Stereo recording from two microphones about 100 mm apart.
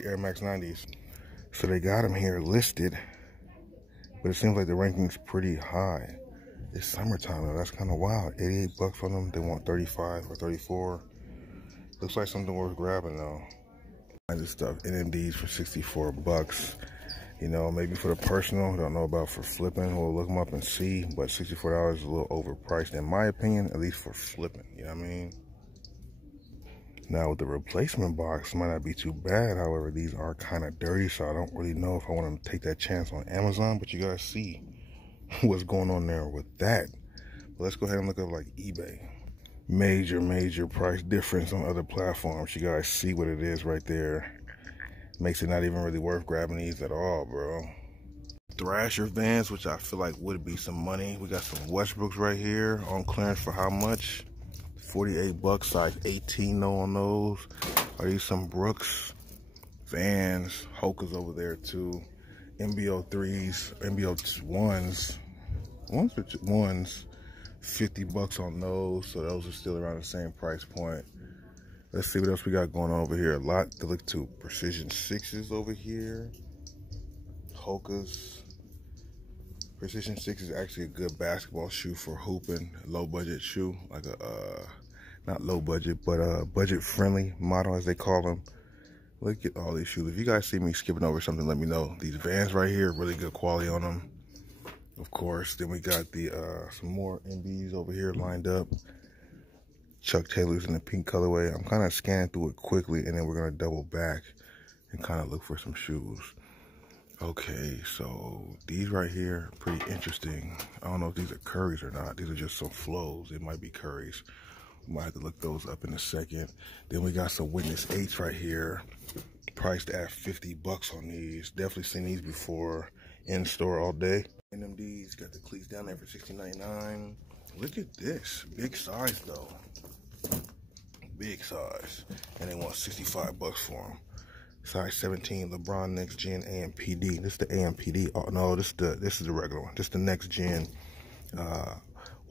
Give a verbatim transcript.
Air Max nineties. So they got them here listed, but it seems like the ranking's pretty high. It's summertime though, that's kind of wild. eighty-eight bucks for them, they want thirty-five or thirty-four. Looks like something worth grabbing though. Kinds of stuff, N M Ds for sixty-four bucks. You know, maybe for the personal, don't know about for flipping. We'll look them up and see, but sixty-four dollars is a little overpriced in my opinion, at least for flipping, you know what I mean? Now with the replacement box, might not be too bad. However, these are kind of dirty, so I don't really know if I want to take that chance on Amazon, but you gotta see what's going on there with that. But let's go ahead and look up like eBay. Major, major price difference on other platforms. You guys see what it is right there. Makes it not even really worth grabbing these at all, bro. Thrasher Vans, which I feel like would be some money. We got some Westbrooks right here on clearance for how much? forty-eight bucks, size eighteen though on those. Are these some Brooks? Vans, Hoka's over there too. M B O threes, M B O ones, ones or ones, fifty bucks on those. So those are still around the same price point. Let's see what else we got going on over here. A lot to look to. Precision sixes over here. Hoka's. Precision six is actually a good basketball shoe for hooping. Low budget shoe, like a uh, not low budget, but a budget friendly model as they call them. Look at all these shoes. If you guys see me skipping over something, let me know. These Vans right here, really good quality on them. Of course, then we got the uh, some more N Bs over here lined up. Chuck Taylor's in the pink colorway. I'm kind of scanning through it quickly, and then we're gonna double back and kind of look for some shoes. Okay, so these right here, pretty interesting. I don't know if these are Currys or not. These are just some flows. It might be Currys. We might have to look those up in a second. Then we got some Witness eights right here, priced at fifty bucks on these. Definitely seen these before in store all day. N M Ds got the cleats down there for sixteen ninety-nine. Look at this, big size though. Big size, and they want sixty-five bucks for them. Size seventeen, LeBron Next Gen A M P D. This is the A M P D. Oh no, this is the this is the regular one. This is the Next Gen uh,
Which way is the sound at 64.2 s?
35° left (ahead or behind).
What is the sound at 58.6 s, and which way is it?
Speech, 20° left (ahead or behind).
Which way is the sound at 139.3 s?
15° left (ahead or behind).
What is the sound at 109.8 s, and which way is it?
Speech, 10° left (ahead or behind).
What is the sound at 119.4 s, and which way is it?
Speech, 20° left (ahead or behind).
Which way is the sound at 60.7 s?
15° left (ahead or behind).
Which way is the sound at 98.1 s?
25° left (ahead or behind).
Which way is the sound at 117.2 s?
40° left (ahead or behind).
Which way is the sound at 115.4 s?
30° left (ahead or behind).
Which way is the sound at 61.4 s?
35° left (ahead or behind).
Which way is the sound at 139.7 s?
25° left (ahead or behind).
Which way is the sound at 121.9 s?
15° left (ahead or behind).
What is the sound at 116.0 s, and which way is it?
Speech, 75° left (ahead or behind).